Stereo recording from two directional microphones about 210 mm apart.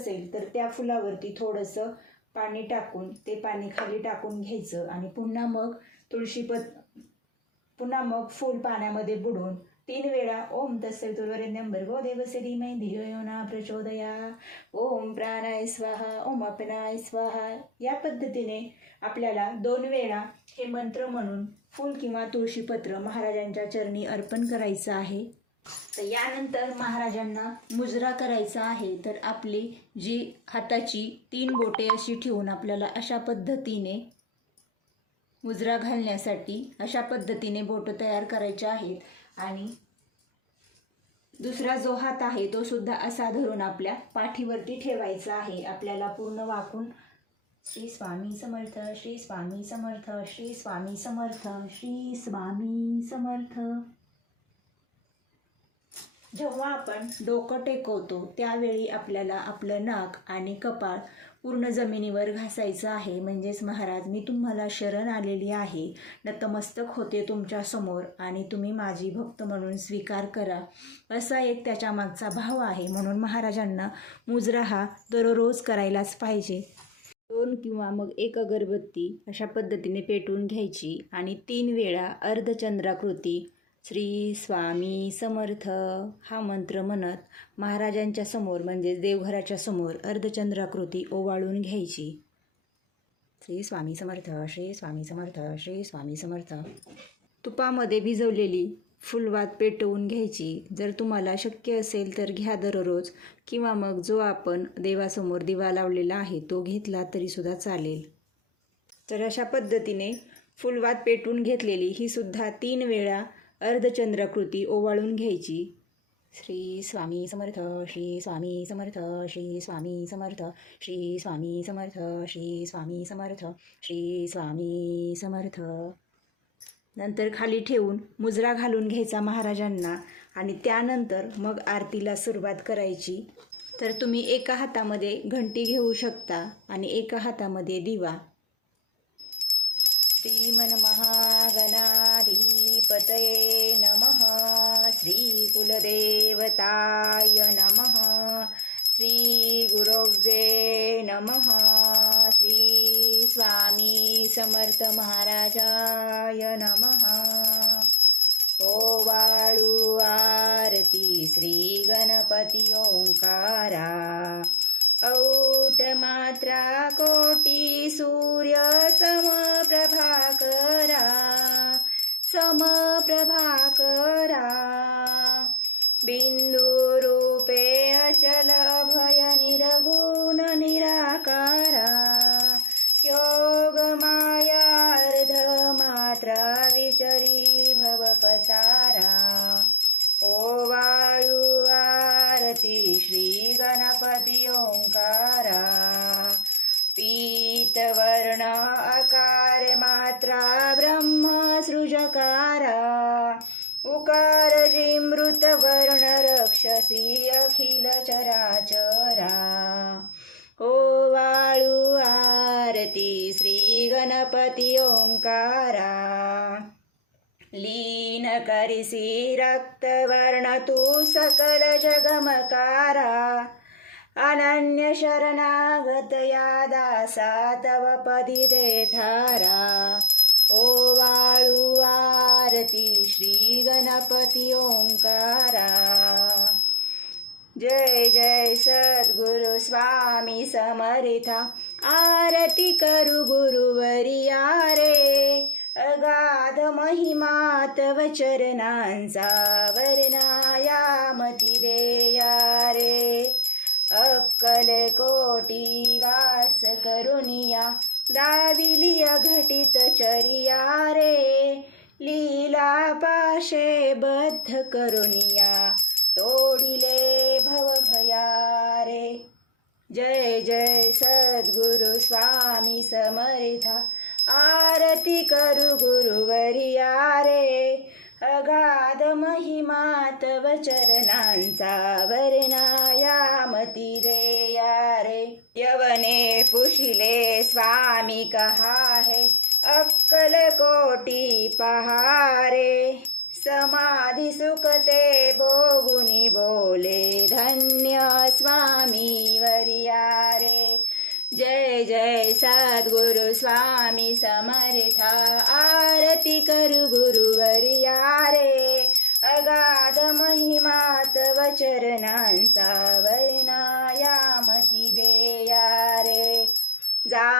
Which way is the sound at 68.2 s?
60° left (ahead or behind).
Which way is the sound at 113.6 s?
35° left (ahead or behind).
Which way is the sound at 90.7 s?
40° left (ahead or behind).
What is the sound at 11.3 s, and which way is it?
Speech, 45° left (ahead or behind).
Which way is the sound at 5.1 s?
45° left (ahead or behind).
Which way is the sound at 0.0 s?
40° left (ahead or behind).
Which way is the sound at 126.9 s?
55° left (ahead or behind).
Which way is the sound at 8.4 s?
45° left (ahead or behind).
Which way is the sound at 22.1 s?
55° left (ahead or behind).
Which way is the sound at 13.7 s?
45° left (ahead or behind).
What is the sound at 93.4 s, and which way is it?
A woman's voice, 50° left (ahead or behind).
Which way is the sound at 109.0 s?
35° left (ahead or behind).